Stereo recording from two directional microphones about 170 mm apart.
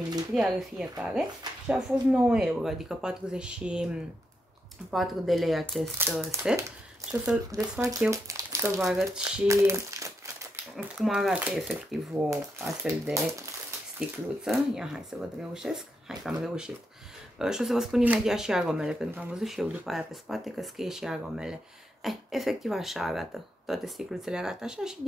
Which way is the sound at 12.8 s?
15° right (ahead or behind).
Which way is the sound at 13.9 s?
5° right (ahead or behind).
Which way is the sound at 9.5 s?
15° right (ahead or behind).